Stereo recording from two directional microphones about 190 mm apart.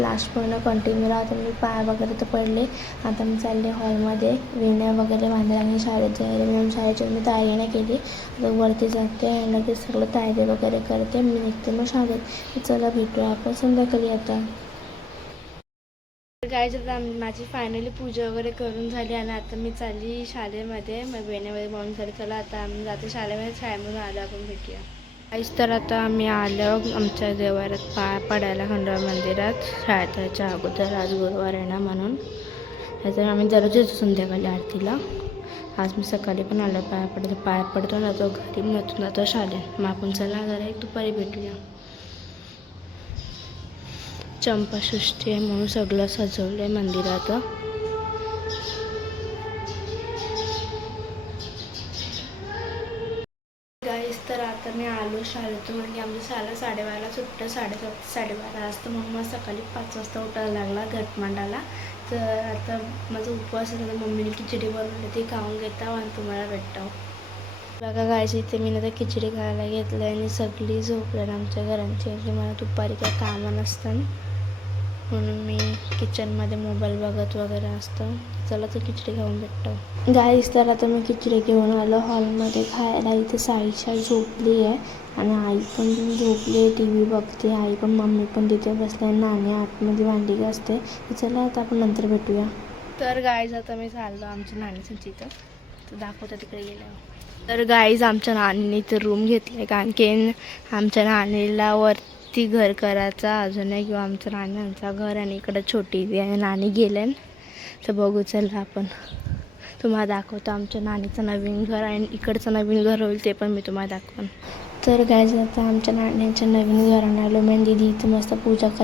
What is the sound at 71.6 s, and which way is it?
Speech, 10° right (ahead or behind).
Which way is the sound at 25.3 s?
Centre (ahead or behind).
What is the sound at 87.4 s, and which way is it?
A woman's voice, 20° left (ahead or behind).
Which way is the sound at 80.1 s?
30° left (ahead or behind).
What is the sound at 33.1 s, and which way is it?
A woman's voice, 20° left (ahead or behind).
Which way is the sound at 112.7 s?
5° right (ahead or behind).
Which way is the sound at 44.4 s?
5° left (ahead or behind).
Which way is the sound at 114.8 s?
35° left (ahead or behind).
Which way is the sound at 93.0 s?
Centre (ahead or behind).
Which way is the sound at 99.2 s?
10° right (ahead or behind).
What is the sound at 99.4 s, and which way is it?
A woman's voice, 10° left (ahead or behind).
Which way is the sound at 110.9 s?
15° right (ahead or behind).